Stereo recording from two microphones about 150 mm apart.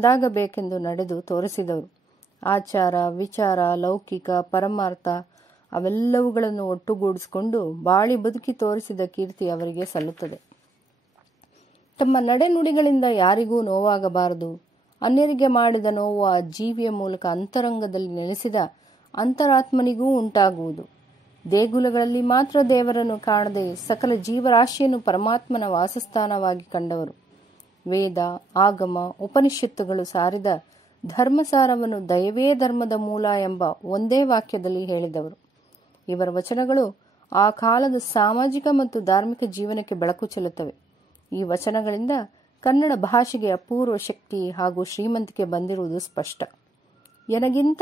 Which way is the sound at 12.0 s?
30° left (ahead or behind).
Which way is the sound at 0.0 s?
20° left (ahead or behind).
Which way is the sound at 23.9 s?
20° left (ahead or behind).